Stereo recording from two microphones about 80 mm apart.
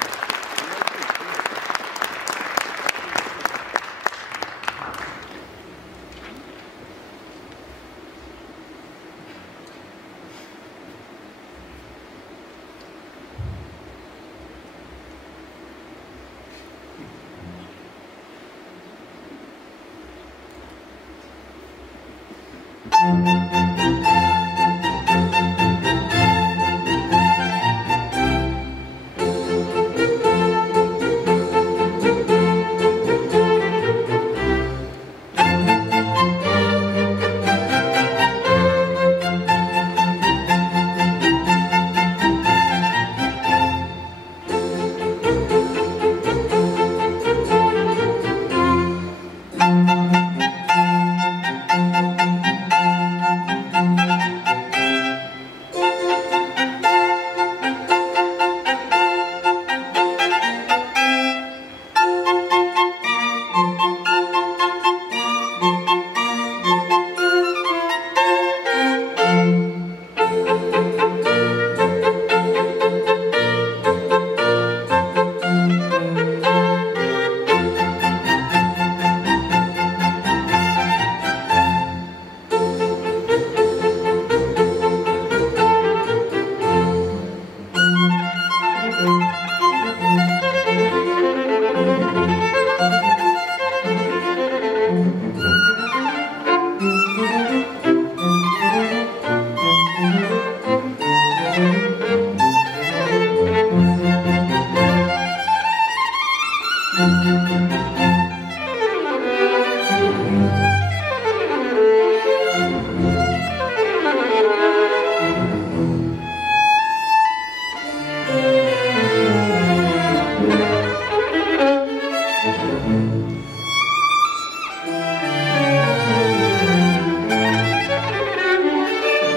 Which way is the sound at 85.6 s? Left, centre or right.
Centre.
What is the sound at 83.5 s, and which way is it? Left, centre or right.
Music, centre.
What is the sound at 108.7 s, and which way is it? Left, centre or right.
Music, centre.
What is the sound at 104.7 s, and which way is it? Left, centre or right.
Music, centre.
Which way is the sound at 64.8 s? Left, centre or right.
Centre.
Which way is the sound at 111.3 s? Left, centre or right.
Centre.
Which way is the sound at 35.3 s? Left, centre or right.
Centre.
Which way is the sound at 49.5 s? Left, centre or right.
Centre.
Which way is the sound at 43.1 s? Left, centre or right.
Centre.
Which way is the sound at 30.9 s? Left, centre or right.
Right.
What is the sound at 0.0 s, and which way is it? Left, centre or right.
Applause, left.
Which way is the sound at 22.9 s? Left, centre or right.
Centre.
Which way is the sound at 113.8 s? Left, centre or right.
Centre.